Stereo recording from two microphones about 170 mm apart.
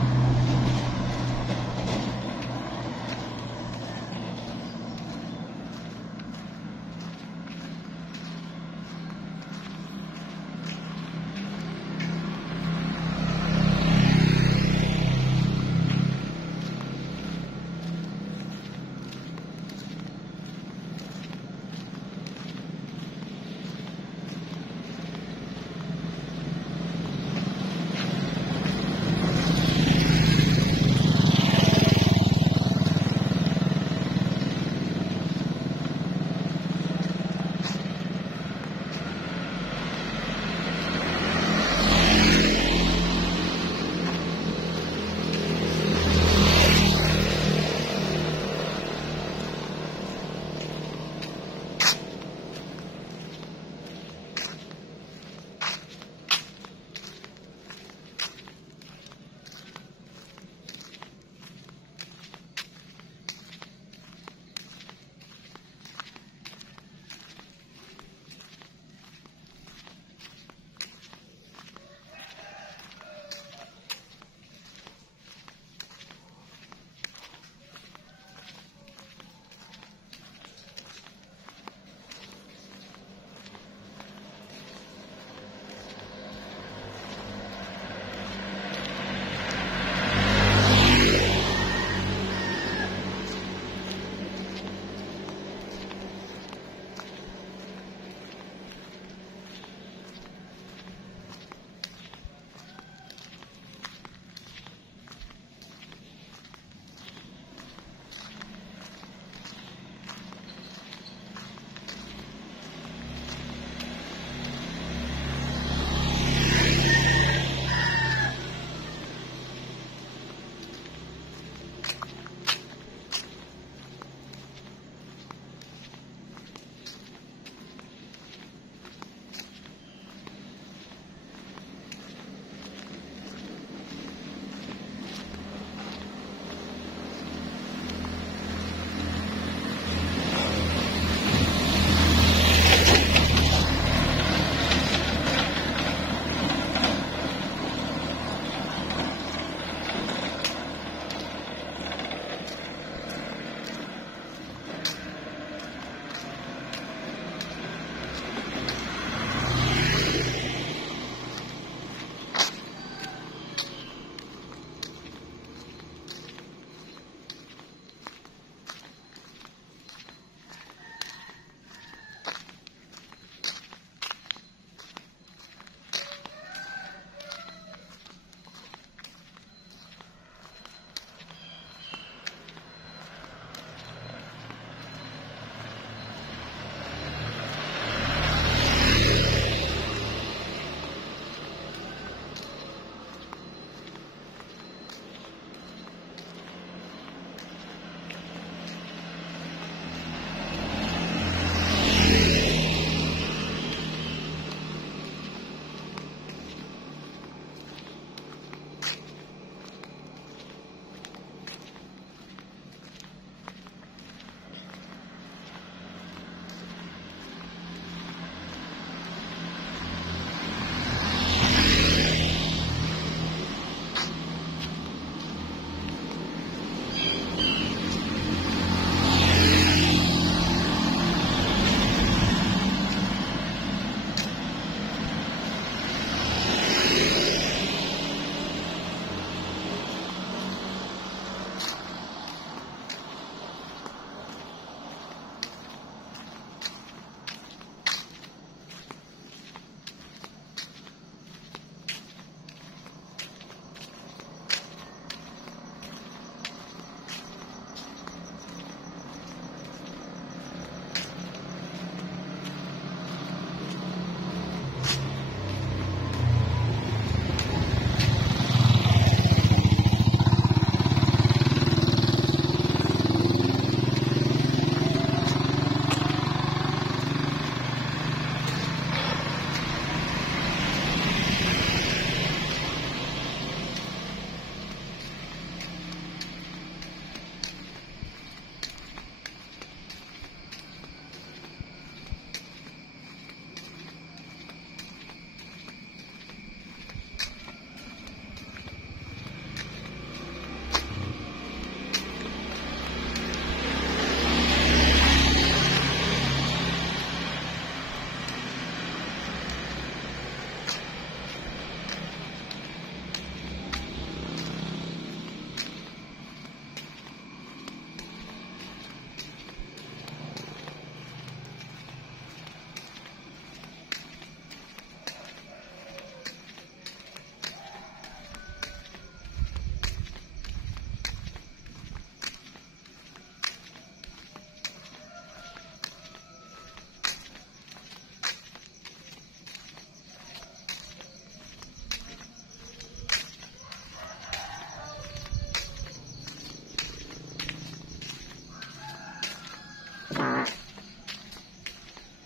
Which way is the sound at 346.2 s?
20° left (ahead or behind).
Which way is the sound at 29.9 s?
55° right (ahead or behind).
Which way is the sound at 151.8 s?
10° left (ahead or behind).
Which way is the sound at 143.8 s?
10° right (ahead or behind).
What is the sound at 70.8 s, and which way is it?
Walk, 15° left (ahead or behind).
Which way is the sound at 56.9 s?
20° left (ahead or behind).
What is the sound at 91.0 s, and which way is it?
Music, 60° right (ahead or behind).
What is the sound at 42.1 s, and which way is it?
Vehicle, 65° right (ahead or behind).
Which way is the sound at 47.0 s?
10° right (ahead or behind).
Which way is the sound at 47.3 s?
Centre (ahead or behind).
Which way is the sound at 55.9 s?
10° left (ahead or behind).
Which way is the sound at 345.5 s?
20° left (ahead or behind).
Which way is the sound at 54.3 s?
15° left (ahead or behind).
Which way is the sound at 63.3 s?
20° left (ahead or behind).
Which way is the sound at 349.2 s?
15° left (ahead or behind).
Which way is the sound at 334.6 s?
20° left (ahead or behind).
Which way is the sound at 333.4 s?
15° left (ahead or behind).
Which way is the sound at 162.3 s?
20° left (ahead or behind).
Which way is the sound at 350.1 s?
10° left (ahead or behind).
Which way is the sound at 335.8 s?
15° left (ahead or behind).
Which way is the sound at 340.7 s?
20° left (ahead or behind).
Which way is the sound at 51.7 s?
20° left (ahead or behind).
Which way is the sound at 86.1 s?
25° left (ahead or behind).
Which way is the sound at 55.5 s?
15° left (ahead or behind).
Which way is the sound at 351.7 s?
15° left (ahead or behind).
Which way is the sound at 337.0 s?
20° left (ahead or behind).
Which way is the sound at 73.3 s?
20° left (ahead or behind).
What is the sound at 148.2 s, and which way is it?
Vehicle, 10° left (ahead or behind).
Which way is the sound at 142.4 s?
40° right (ahead or behind).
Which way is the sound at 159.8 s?
60° right (ahead or behind).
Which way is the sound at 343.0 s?
15° left (ahead or behind).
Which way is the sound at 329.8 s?
20° left (ahead or behind).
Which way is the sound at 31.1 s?
30° right (ahead or behind).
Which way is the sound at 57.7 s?
15° left (ahead or behind).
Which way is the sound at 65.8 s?
10° left (ahead or behind).